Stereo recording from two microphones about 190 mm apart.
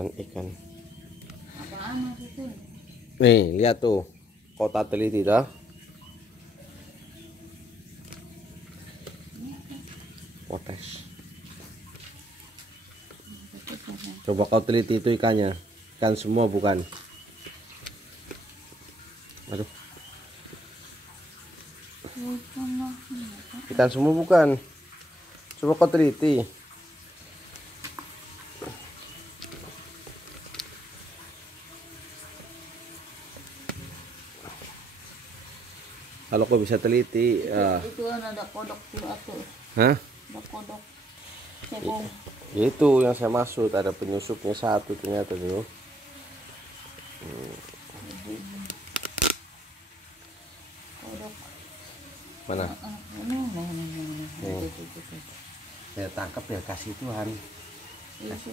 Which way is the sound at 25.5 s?
5° left (ahead or behind).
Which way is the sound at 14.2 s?
30° right (ahead or behind).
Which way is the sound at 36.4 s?
60° right (ahead or behind).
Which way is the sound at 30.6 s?
Centre (ahead or behind).